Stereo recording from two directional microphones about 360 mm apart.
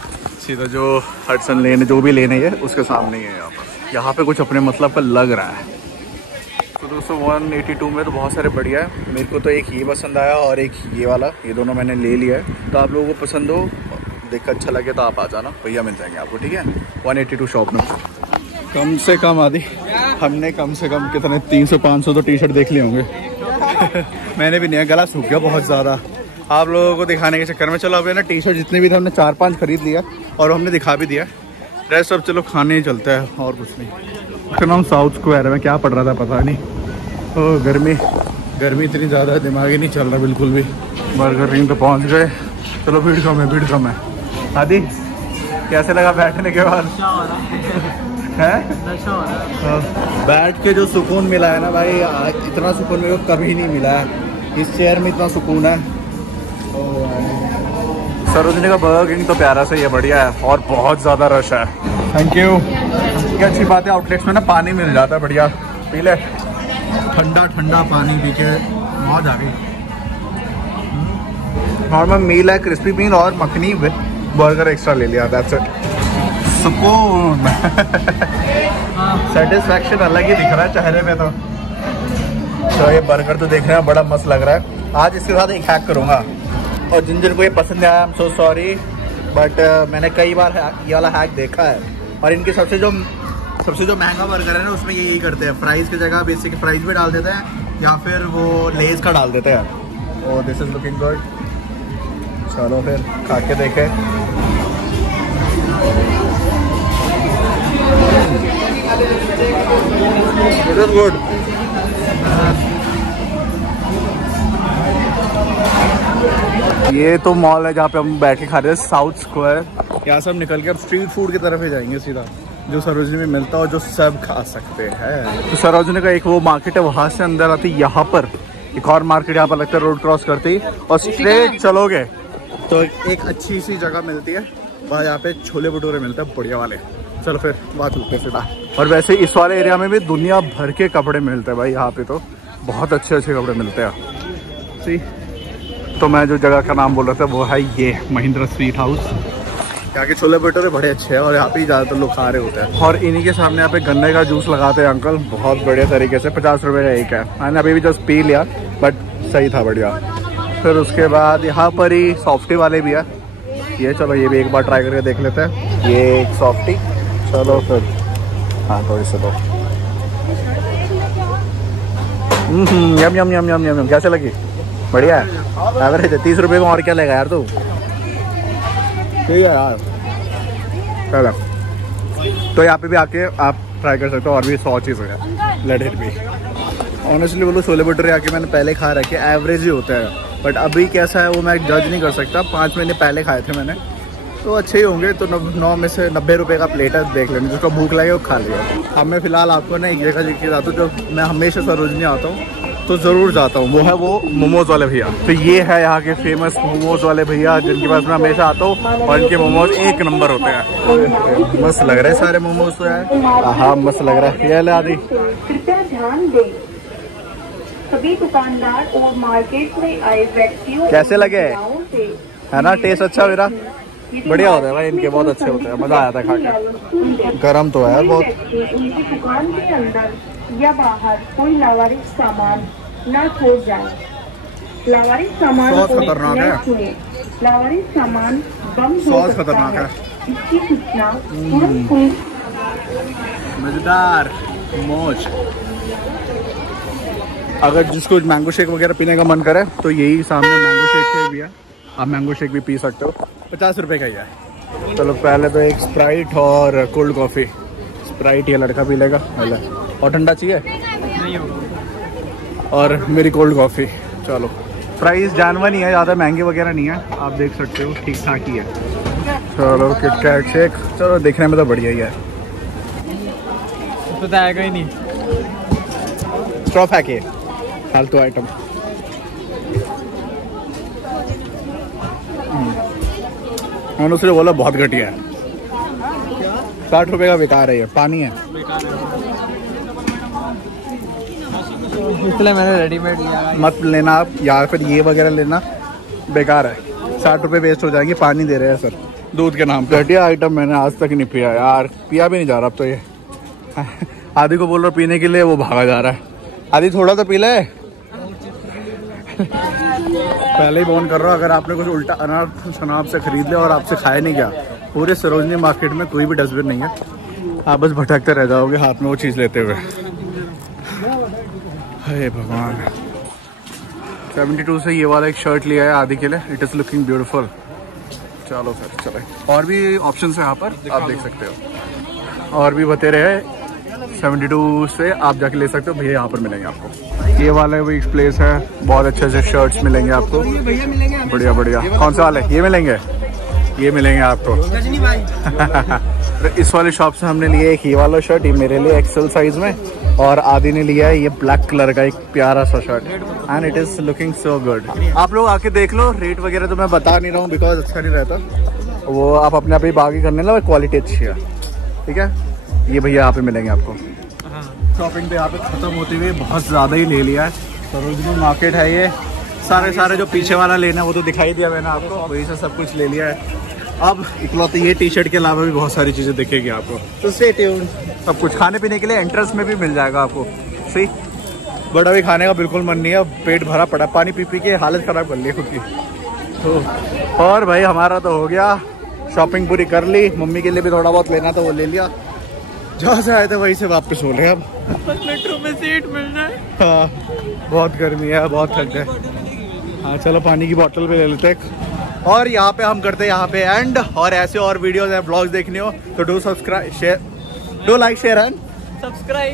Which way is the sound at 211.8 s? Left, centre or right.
Centre.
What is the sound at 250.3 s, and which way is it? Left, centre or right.
Speech, centre.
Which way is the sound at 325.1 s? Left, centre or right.
Centre.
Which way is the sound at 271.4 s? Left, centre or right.
Centre.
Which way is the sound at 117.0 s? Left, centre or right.
Centre.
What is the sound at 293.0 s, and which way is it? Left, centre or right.
A man's voice, centre.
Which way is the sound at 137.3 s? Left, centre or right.
Centre.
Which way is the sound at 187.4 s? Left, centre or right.
Centre.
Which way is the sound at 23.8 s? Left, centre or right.
Centre.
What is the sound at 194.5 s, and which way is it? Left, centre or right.
Speech, centre.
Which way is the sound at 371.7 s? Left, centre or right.
Centre.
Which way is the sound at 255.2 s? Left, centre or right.
Centre.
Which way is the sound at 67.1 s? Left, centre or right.
Left.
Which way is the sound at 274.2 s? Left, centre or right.
Centre.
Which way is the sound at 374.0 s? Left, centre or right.
Centre.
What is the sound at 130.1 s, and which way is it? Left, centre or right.
Speech, centre.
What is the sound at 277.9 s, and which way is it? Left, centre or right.
Speech, left.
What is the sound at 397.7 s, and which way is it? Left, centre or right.
Speech, centre.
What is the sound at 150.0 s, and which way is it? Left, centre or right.
Speech, centre.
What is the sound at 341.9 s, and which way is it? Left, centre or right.
A man's voice, centre.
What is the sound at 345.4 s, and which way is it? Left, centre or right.
A man's voice, centre.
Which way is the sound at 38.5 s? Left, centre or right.
Centre.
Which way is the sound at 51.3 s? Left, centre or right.
Centre.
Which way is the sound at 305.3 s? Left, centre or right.
Centre.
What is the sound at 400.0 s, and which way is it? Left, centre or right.
Speech, centre.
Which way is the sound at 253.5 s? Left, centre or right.
Centre.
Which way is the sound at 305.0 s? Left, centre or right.
Left.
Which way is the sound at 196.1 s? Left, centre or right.
Centre.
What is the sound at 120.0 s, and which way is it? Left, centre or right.
A man's voice, left.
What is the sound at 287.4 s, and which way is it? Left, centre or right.
Speech, left.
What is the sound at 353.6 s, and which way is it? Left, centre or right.
A man's voice, centre.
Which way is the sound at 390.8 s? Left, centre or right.
Centre.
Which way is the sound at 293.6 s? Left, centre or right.
Centre.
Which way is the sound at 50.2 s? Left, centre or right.
Left.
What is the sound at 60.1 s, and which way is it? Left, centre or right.
Speech, centre.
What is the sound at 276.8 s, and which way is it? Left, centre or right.
A man's voice, centre.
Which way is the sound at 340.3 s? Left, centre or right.
Left.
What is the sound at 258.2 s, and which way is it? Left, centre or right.
A man's voice, left.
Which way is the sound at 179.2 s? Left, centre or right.
Centre.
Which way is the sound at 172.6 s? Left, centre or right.
Centre.